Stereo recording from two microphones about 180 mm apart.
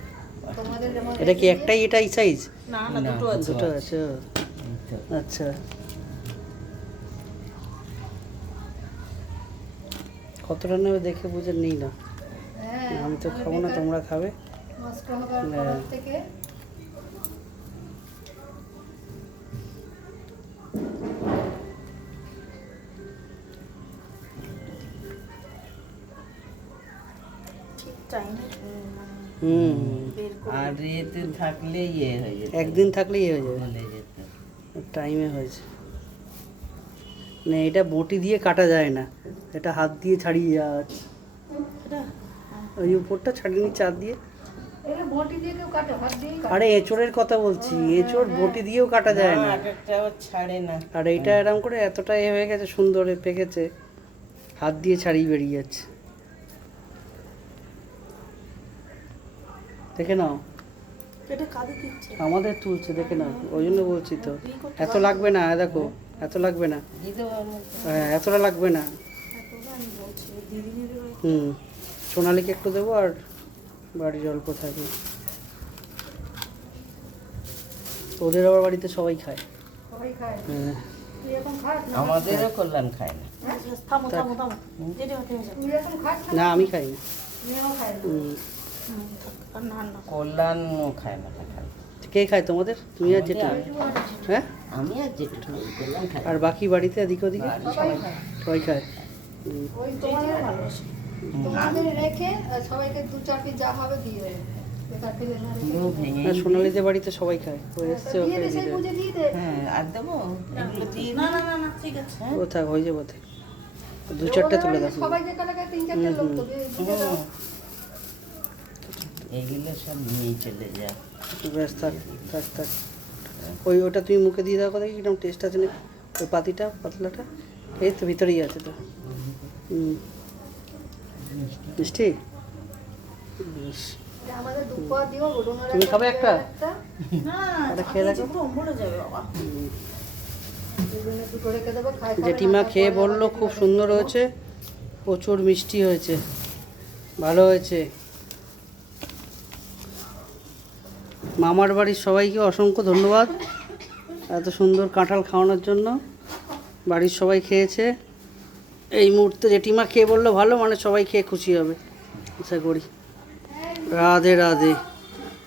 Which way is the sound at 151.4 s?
Centre (ahead or behind).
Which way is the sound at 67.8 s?
5° left (ahead or behind).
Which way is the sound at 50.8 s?
5° right (ahead or behind).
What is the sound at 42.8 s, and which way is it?
Speech, 10° right (ahead or behind).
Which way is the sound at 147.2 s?
Centre (ahead or behind).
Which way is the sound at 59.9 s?
Centre (ahead or behind).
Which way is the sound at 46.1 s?
10° right (ahead or behind).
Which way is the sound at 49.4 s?
40° right (ahead or behind).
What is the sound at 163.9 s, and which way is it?
Speech, 5° left (ahead or behind).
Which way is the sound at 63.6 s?
5° right (ahead or behind).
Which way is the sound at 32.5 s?
Centre (ahead or behind).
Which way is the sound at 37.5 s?
Centre (ahead or behind).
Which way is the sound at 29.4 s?
Centre (ahead or behind).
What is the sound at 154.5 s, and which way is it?
Speech, 10° right (ahead or behind).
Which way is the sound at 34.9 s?
5° left (ahead or behind).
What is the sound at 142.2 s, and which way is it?
Speech, centre (ahead or behind).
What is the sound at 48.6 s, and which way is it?
Speech, 15° right (ahead or behind).